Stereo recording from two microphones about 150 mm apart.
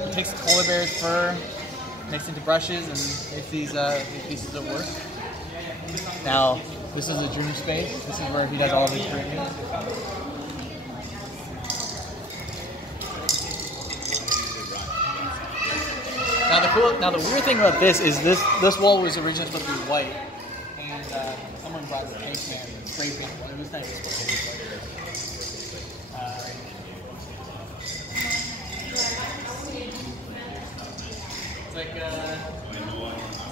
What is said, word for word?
It takes polar bear's fur, makes into brushes, and makes these, uh, these pieces of work. Now, this is a dream space. This is where he does all of his dreaming. Now the cool, now the weird thing about this is this this wall was originally supposed to be white, and uh, someone brought the paint can and spray paint. Well, it was nice. Uh, it's like. Uh,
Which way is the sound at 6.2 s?
10° left (ahead or behind).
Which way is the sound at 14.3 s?
65° right (ahead or behind).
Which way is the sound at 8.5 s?
25° left (ahead or behind).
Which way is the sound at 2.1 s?
10° right (ahead or behind).